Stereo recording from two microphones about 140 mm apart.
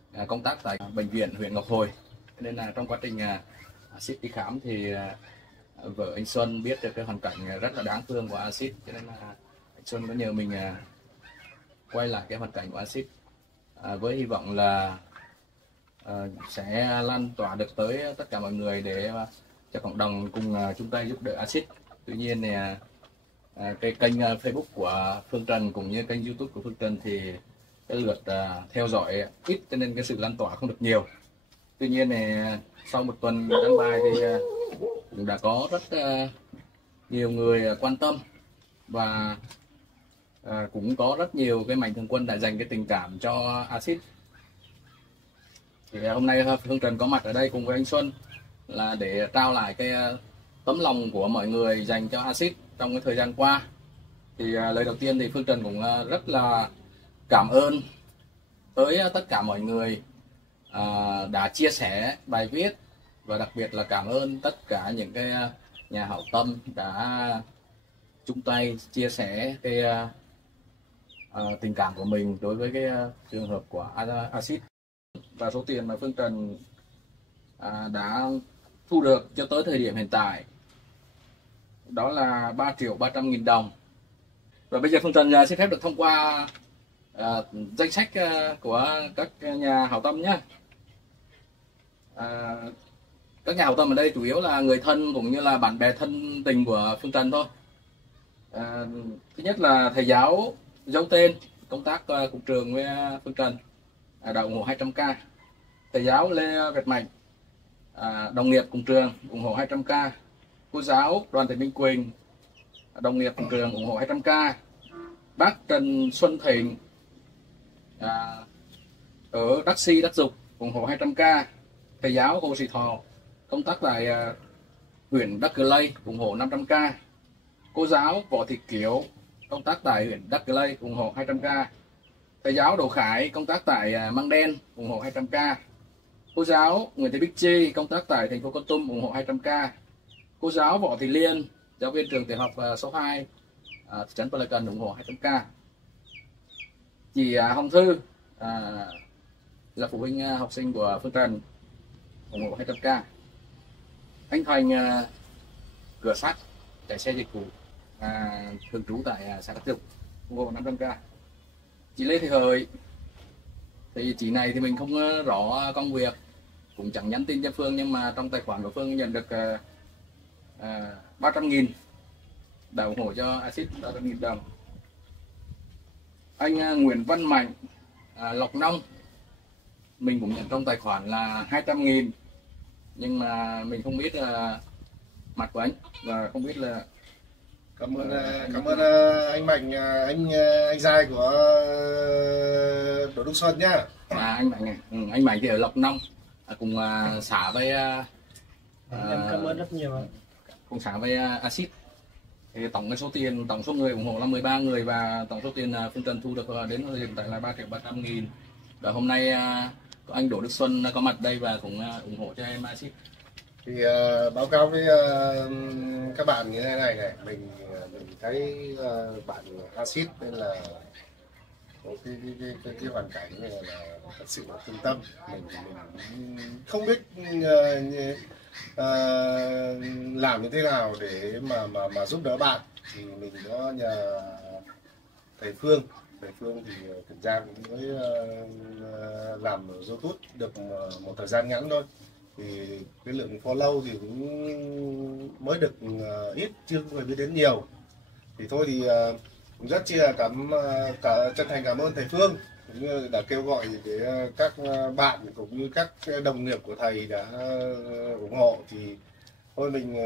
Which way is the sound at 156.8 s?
25° right (ahead or behind).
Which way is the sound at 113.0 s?
20° right (ahead or behind).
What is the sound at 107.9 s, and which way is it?
A man's voice, 20° right (ahead or behind).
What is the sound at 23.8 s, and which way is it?
Speech, 25° right (ahead or behind).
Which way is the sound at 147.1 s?
20° right (ahead or behind).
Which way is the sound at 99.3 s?
20° right (ahead or behind).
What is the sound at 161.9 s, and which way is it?
Speech, 20° right (ahead or behind).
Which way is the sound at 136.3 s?
20° right (ahead or behind).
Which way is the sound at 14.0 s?
25° right (ahead or behind).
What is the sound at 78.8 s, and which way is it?
Speech, 20° right (ahead or behind).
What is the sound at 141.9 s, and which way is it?
Speech, 25° right (ahead or behind).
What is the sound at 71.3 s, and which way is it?
Speech, 25° right (ahead or behind).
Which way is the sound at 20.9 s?
20° right (ahead or behind).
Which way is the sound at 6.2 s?
25° right (ahead or behind).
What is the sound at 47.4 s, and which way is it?
Speech, 25° right (ahead or behind).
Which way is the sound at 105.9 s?
20° right (ahead or behind).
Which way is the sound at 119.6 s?
20° right (ahead or behind).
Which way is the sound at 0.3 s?
25° right (ahead or behind).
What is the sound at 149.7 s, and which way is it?
Speech, 25° right (ahead or behind).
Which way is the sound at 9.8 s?
25° right (ahead or behind).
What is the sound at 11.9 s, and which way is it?
Speech, 25° right (ahead or behind).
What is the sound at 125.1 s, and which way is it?
Speech, 20° right (ahead or behind).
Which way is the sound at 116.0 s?
20° right (ahead or behind).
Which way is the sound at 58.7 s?
25° right (ahead or behind).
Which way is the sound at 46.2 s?
20° right (ahead or behind).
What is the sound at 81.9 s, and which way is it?
Speech, 20° right (ahead or behind).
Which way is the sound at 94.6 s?
25° right (ahead or behind).